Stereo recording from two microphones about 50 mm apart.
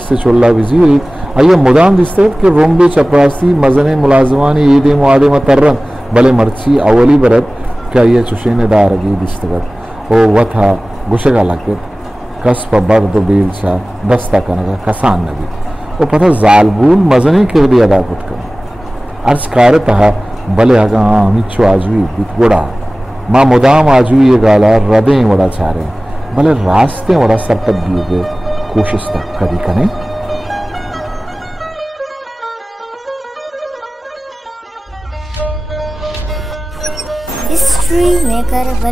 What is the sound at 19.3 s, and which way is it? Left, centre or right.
Speech, centre.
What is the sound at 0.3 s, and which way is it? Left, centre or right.
A man's voice, centre.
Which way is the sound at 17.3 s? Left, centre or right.
Centre.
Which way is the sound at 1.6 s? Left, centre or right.
Centre.